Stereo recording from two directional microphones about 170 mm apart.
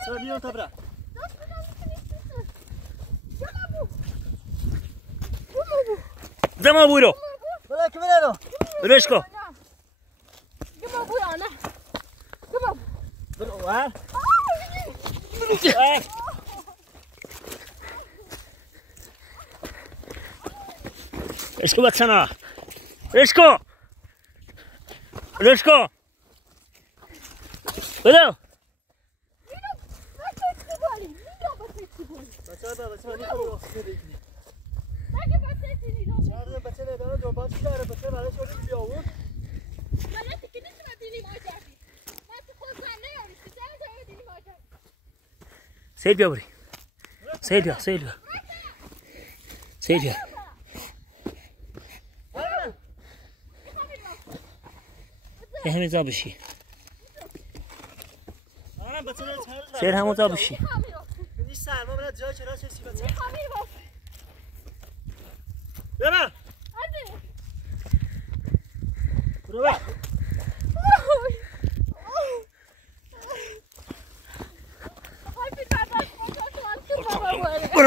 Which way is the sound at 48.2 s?
55° right (ahead or behind).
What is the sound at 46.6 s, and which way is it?
Cattle, centre (ahead or behind).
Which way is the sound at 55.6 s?
55° right (ahead or behind).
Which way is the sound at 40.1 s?
90° right.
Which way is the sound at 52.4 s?
50° right (ahead or behind).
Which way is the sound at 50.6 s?
55° right (ahead or behind).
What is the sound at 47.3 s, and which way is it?
Speech, 20° right (ahead or behind).